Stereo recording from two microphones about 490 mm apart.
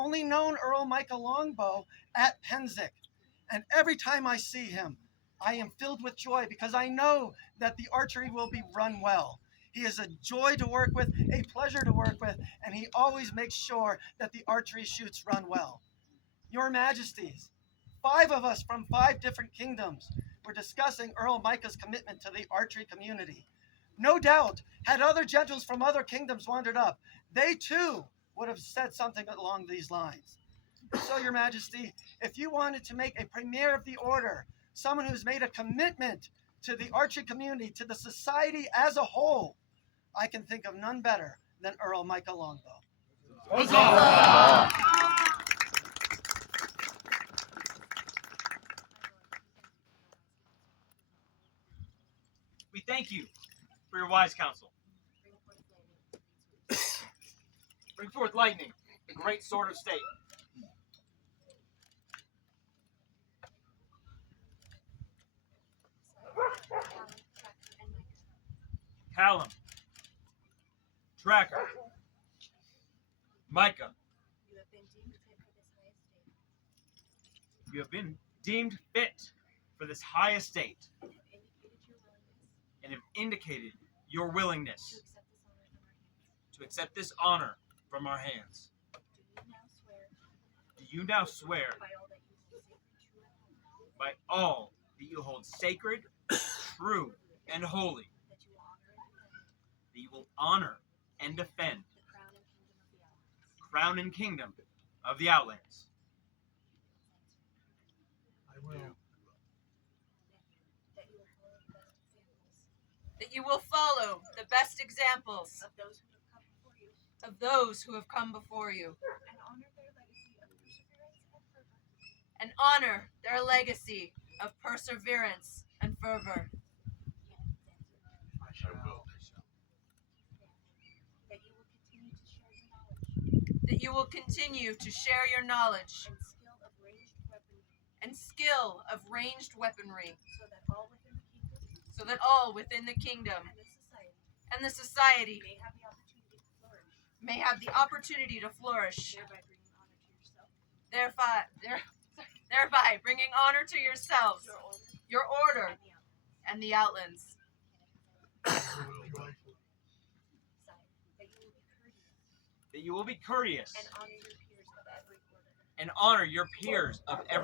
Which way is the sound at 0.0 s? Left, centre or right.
Right.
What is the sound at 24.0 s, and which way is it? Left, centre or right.
Speech, right.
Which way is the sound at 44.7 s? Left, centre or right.
Right.